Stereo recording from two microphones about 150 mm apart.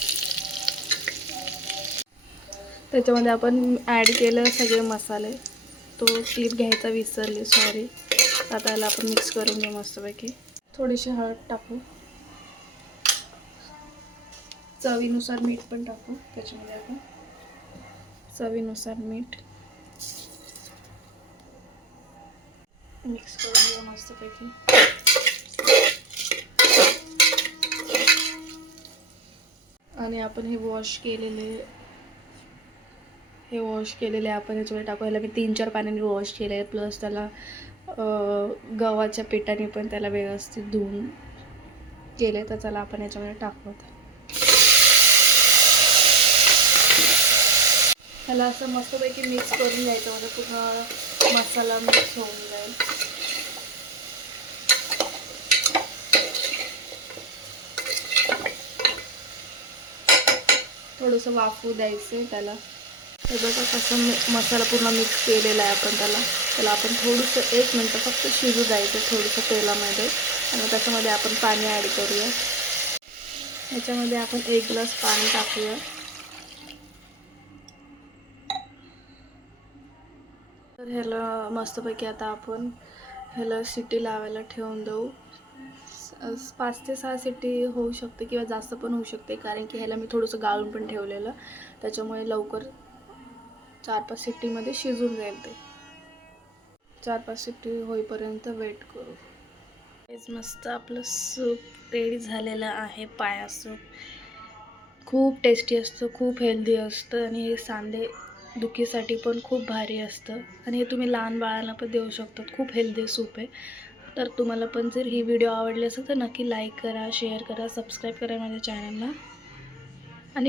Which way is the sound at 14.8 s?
20° right (ahead or behind).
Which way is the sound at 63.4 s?
20° right (ahead or behind).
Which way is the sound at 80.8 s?
10° right (ahead or behind).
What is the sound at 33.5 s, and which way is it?
Speech, 5° right (ahead or behind).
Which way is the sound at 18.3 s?
10° right (ahead or behind).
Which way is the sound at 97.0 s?
20° right (ahead or behind).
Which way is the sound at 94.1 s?
10° right (ahead or behind).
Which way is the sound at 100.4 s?
5° right (ahead or behind).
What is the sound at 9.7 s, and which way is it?
Dishes, 5° left (ahead or behind).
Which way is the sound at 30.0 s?
30° right (ahead or behind).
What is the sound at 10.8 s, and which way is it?
A woman's voice, 20° right (ahead or behind).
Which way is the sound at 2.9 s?
10° left (ahead or behind).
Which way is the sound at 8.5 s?
15° left (ahead or behind).